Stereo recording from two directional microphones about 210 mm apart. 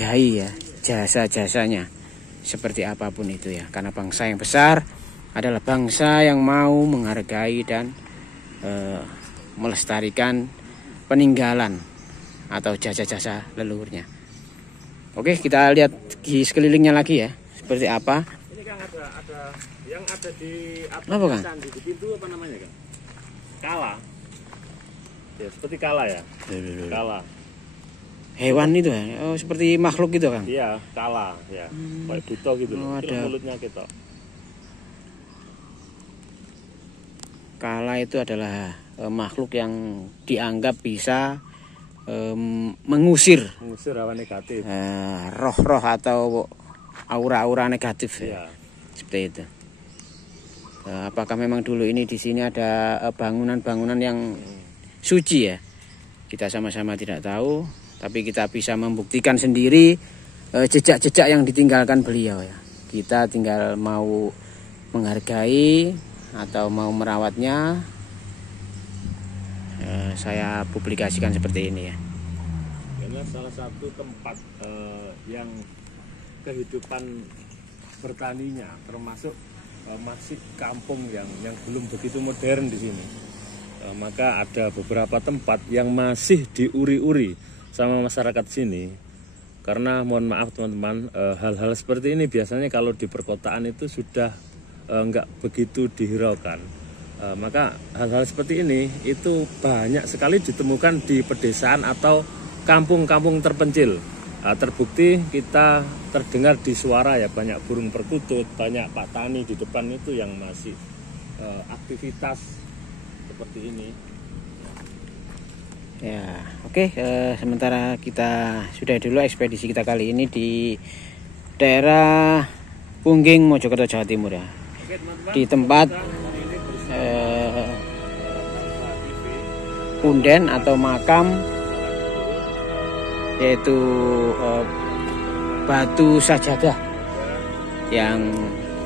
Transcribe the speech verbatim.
ya jasa-jasanya seperti apapun itu ya, karena bangsa yang besar adalah bangsa yang mau menghargai dan e, melestarikan peninggalan atau jasa-jasa leluhurnya. Oke, kita lihat di sekelilingnya lagi ya, seperti apa. Ini Kang ada, ada yang ada di apa candi, di pintu apa namanya Kang? Kala. Ya, seperti kala ya. Kala. Hewan itu ya, oh, seperti makhluk gitu Kang? Iya, kala ya, hmm. kayak buto gitu loh, oh, ada. Mulutnya gitu. Kala itu adalah e, makhluk yang dianggap bisa e, mengusir, mengusir hawa negatif, roh-roh e, atau aura-aura negatif ya. Seperti itu. E, apakah memang dulu ini di sini ada bangunan-bangunan yang hmm. suci ya? Kita sama-sama tidak tahu. Tapi kita bisa membuktikan sendiri jejak-jejak yang ditinggalkan beliau ya. Kita tinggal mau menghargai atau mau merawatnya. E, saya publikasikan seperti ini ya. Karena salah satu tempat e, yang kehidupan bertaninya termasuk e, masih kampung yang yang belum begitu modern di sini. E, maka ada beberapa tempat yang masih diuri-uri sama masyarakat sini, karena mohon maaf teman-teman, hal-hal seperti ini biasanya kalau di perkotaan itu sudah e, nggak begitu dihiraukan. E, maka hal-hal seperti ini itu banyak sekali ditemukan di pedesaan atau kampung-kampung terpencil. E, terbukti kita terdengar di suara ya, banyak burung perkutut, banyak pak tani di depan itu yang masih e, aktivitas seperti ini. Ya, oke. Eh, sementara kita sudah dulu ekspedisi kita kali ini di daerah Pungging, Mojokerto, Jawa Timur ya. Oke, teman-teman, di tempat eh, punden atau makam, yaitu eh, batu sajadah yang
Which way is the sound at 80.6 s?
50° right (ahead or behind).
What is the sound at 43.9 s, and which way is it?
Speech, 45° right (ahead or behind).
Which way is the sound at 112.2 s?
50° right (ahead or behind).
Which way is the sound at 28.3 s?
5° right (ahead or behind).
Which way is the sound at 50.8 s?
5° right (ahead or behind).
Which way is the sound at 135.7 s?
Centre (ahead or behind).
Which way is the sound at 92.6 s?
50° right (ahead or behind).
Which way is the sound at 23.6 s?
35° right (ahead or behind).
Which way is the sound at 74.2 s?
50° right (ahead or behind).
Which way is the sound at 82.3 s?
60° right (ahead or behind).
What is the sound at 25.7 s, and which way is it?
Speech, 45° right (ahead or behind).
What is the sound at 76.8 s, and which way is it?
Speech, 35° right (ahead or behind).